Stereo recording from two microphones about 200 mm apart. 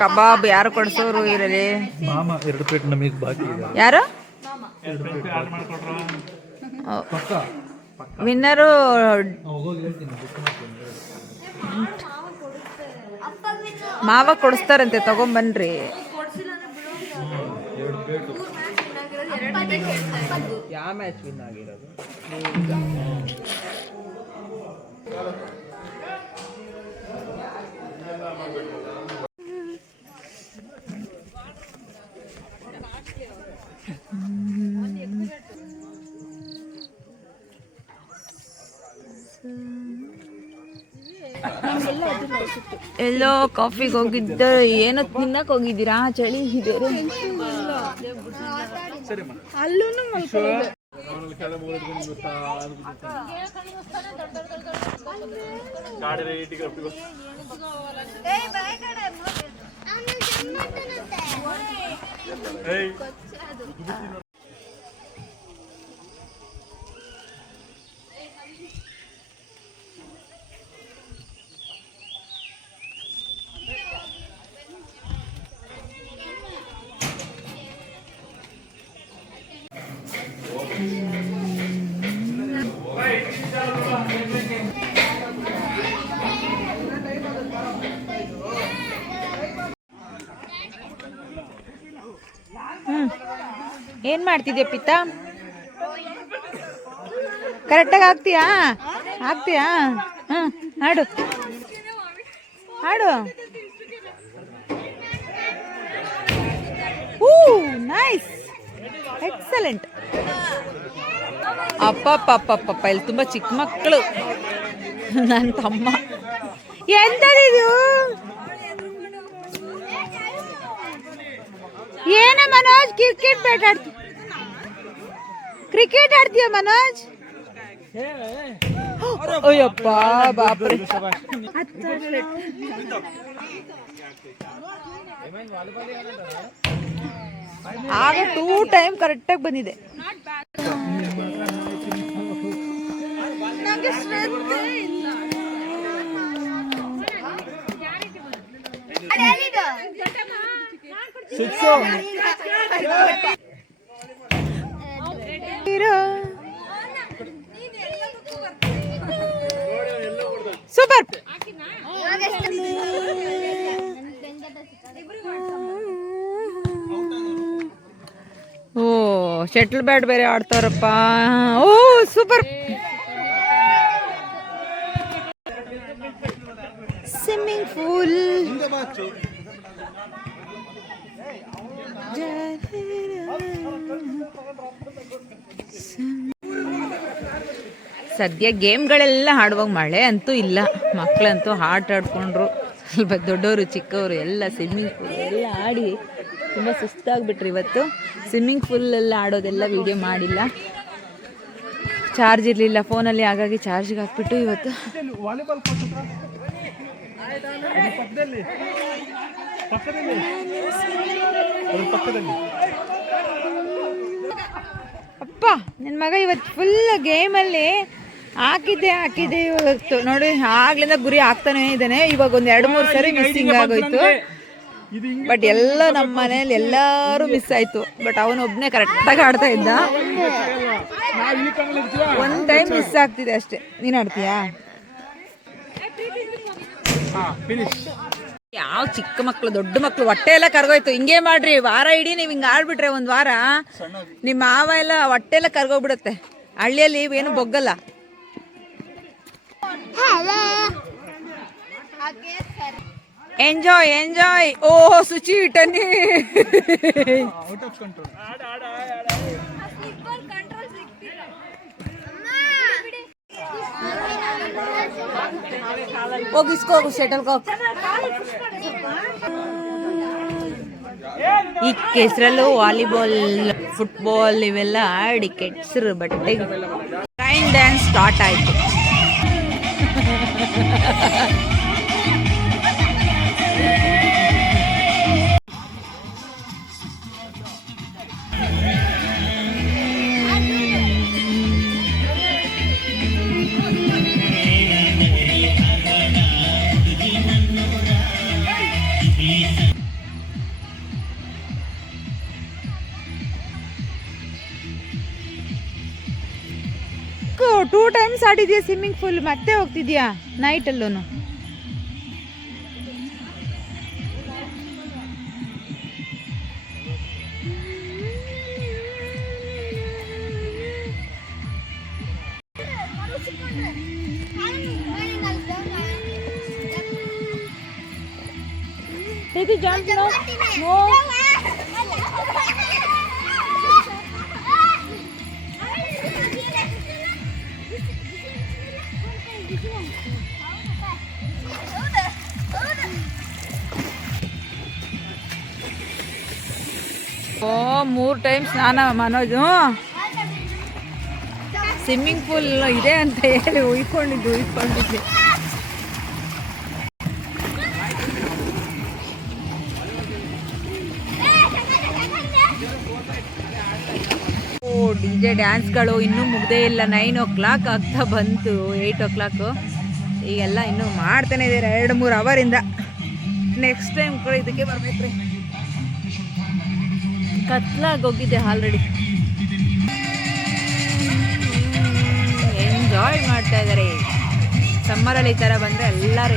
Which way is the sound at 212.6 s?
40° left (ahead or behind).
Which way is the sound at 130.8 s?
20° right (ahead or behind).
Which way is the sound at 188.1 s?
5° left (ahead or behind).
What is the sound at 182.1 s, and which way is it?
Music, centre (ahead or behind).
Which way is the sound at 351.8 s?
Centre (ahead or behind).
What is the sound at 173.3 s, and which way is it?
Run, 25° right (ahead or behind).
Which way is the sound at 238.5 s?
Centre (ahead or behind).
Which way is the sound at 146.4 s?
40° right (ahead or behind).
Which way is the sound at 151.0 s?
25° right (ahead or behind).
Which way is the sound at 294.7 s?
15° right (ahead or behind).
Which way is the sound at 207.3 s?
55° left (ahead or behind).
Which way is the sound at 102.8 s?
10° right (ahead or behind).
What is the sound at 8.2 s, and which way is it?
Speech, 5° left (ahead or behind).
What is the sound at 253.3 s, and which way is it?
Speech, 5° left (ahead or behind).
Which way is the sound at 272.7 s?
5° right (ahead or behind).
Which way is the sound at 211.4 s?
40° left (ahead or behind).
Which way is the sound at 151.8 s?
50° right (ahead or behind).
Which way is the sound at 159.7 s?
55° left (ahead or behind).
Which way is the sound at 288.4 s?
50° right (ahead or behind).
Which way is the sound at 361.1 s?
40° left (ahead or behind).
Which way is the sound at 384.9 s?
5° left (ahead or behind).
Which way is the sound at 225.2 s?
Centre (ahead or behind).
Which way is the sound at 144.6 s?
50° right (ahead or behind).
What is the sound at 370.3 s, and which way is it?
Speech, centre (ahead or behind).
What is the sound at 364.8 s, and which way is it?
Speech, 5° left (ahead or behind).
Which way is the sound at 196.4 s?
50° left (ahead or behind).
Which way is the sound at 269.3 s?
10° right (ahead or behind).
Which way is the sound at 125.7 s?
5° left (ahead or behind).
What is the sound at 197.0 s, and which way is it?
A man's voice, 30° left (ahead or behind).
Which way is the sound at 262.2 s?
55° left (ahead or behind).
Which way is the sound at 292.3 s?
45° right (ahead or behind).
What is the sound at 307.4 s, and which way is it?
Speech, 5° left (ahead or behind).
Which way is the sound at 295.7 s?
20° right (ahead or behind).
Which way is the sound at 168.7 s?
Centre (ahead or behind).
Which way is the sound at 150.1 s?
50° right (ahead or behind).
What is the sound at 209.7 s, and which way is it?
Speech, 40° right (ahead or behind).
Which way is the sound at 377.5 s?
5° right (ahead or behind).